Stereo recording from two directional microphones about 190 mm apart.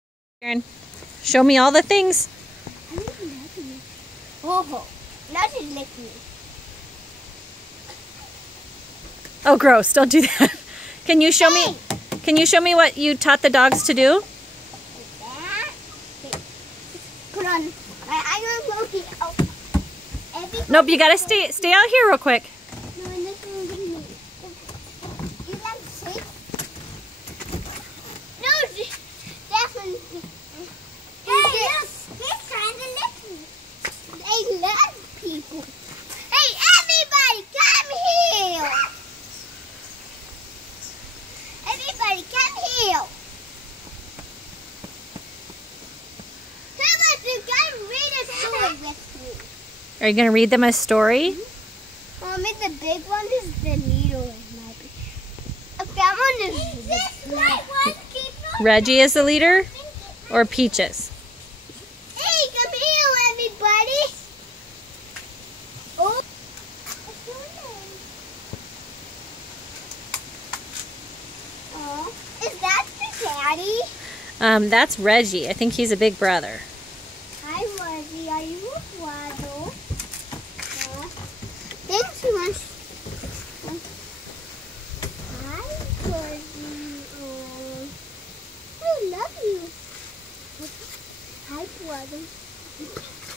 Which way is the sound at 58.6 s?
Centre (ahead or behind).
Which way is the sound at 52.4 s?
10° left (ahead or behind).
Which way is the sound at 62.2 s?
50° right (ahead or behind).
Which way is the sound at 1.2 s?
Centre (ahead or behind).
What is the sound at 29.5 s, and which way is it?
Children playing, 5° right (ahead or behind).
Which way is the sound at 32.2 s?
15° left (ahead or behind).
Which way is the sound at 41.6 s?
5° right (ahead or behind).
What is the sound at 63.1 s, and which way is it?
Child singing, 45° right (ahead or behind).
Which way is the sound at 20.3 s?
Centre (ahead or behind).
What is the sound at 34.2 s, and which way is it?
Children playing, 25° right (ahead or behind).